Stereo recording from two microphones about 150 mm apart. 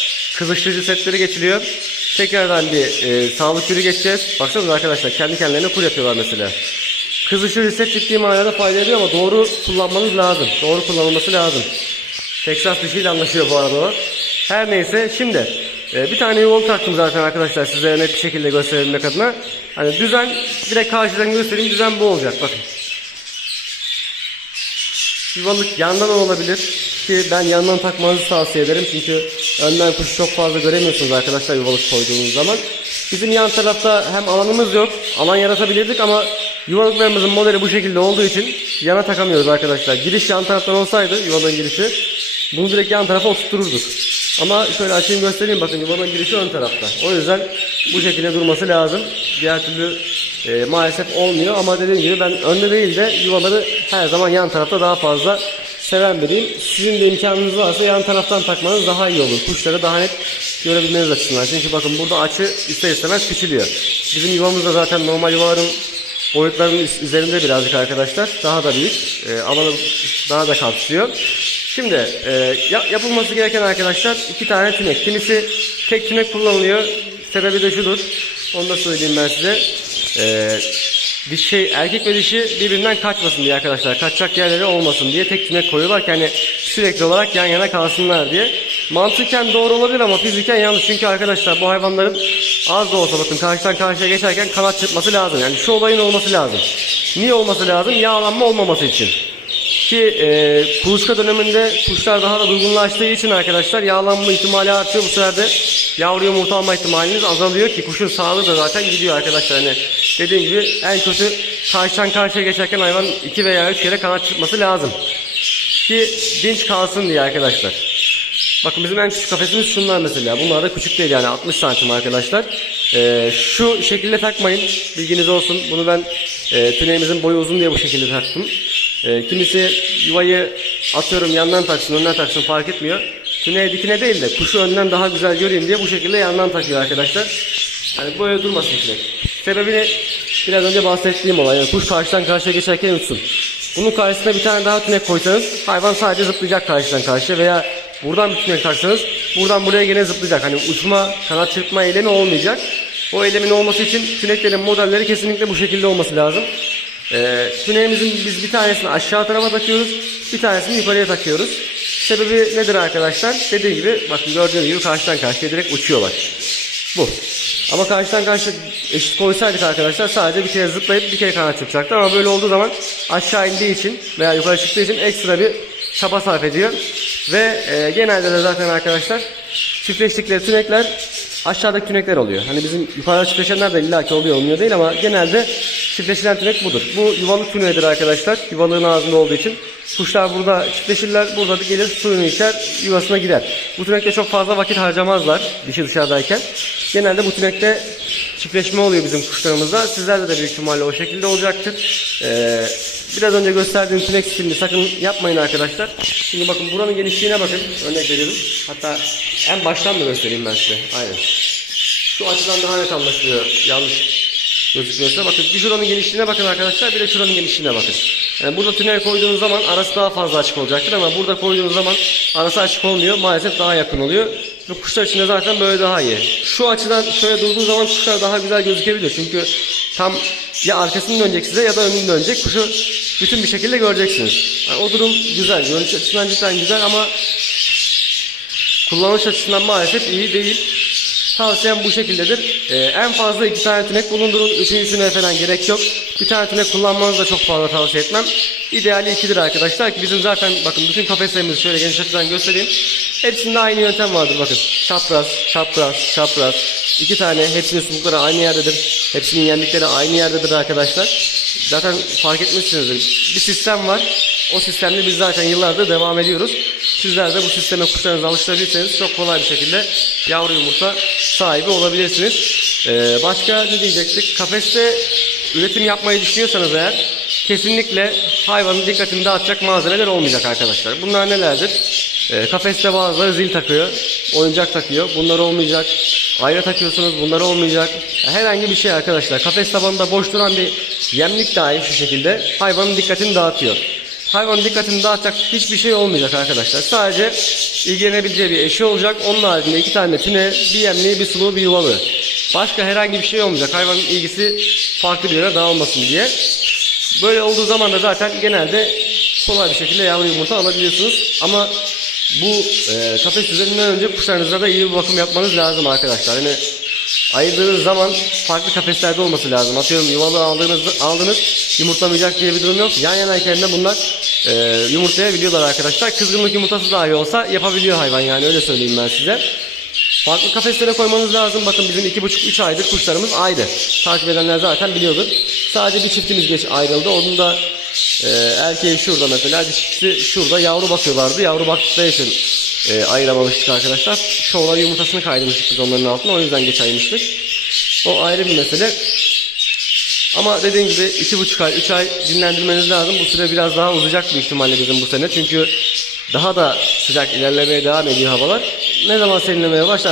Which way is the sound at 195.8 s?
15° right (ahead or behind).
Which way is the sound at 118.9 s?
20° right (ahead or behind).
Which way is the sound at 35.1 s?
20° right (ahead or behind).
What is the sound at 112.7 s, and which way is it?
Speech, 5° left (ahead or behind).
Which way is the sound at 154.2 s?
10° right (ahead or behind).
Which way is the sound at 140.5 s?
25° right (ahead or behind).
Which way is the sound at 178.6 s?
15° right (ahead or behind).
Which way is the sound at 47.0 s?
Centre (ahead or behind).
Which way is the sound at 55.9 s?
30° right (ahead or behind).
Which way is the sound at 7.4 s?
20° right (ahead or behind).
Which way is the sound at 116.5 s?
5° right (ahead or behind).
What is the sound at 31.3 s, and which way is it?
A man's voice, 15° right (ahead or behind).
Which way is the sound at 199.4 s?
10° right (ahead or behind).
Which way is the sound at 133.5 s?
10° right (ahead or behind).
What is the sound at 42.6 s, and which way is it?
A man's voice, 25° right (ahead or behind).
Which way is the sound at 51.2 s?
25° right (ahead or behind).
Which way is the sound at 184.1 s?
30° right (ahead or behind).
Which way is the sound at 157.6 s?
15° right (ahead or behind).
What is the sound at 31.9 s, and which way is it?
A man's voice, 35° right (ahead or behind).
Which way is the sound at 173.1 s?
15° right (ahead or behind).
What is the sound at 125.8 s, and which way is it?
Speech, 15° right (ahead or behind).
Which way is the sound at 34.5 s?
Centre (ahead or behind).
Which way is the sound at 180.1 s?
25° right (ahead or behind).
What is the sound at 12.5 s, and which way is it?
A man's voice, 10° right (ahead or behind).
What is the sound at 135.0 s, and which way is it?
A man's voice, 20° right (ahead or behind).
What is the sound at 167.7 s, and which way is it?
Speech, 25° right (ahead or behind).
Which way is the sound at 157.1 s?
10° right (ahead or behind).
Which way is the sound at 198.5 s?
10° left (ahead or behind).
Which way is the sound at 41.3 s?
10° right (ahead or behind).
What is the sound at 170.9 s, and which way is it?
A man's voice, 10° right (ahead or behind).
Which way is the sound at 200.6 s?
Centre (ahead or behind).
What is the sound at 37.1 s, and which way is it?
A man's voice, centre (ahead or behind).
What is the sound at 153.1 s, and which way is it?
A man's voice, 5° left (ahead or behind).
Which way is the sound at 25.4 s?
5° right (ahead or behind).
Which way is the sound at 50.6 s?
15° right (ahead or behind).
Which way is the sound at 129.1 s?
30° right (ahead or behind).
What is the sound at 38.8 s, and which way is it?
A man's voice, 15° right (ahead or behind).